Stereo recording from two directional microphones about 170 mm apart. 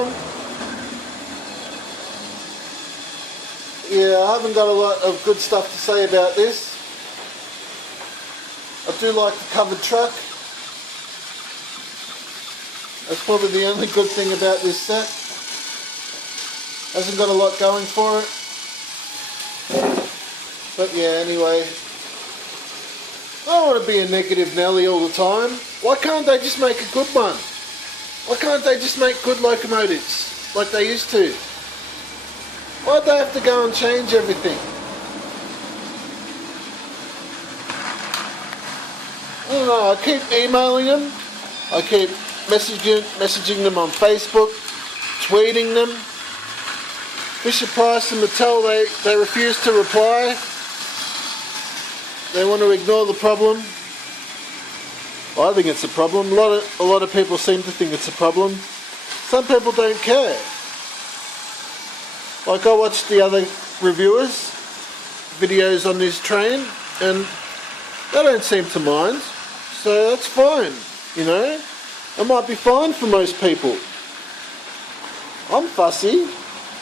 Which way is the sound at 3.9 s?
15° right (ahead or behind).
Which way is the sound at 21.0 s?
20° right (ahead or behind).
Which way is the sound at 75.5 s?
Centre (ahead or behind).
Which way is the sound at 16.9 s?
20° right (ahead or behind).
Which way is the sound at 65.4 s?
5° left (ahead or behind).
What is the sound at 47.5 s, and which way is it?
Speech, centre (ahead or behind).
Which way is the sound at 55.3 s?
Centre (ahead or behind).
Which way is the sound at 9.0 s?
20° right (ahead or behind).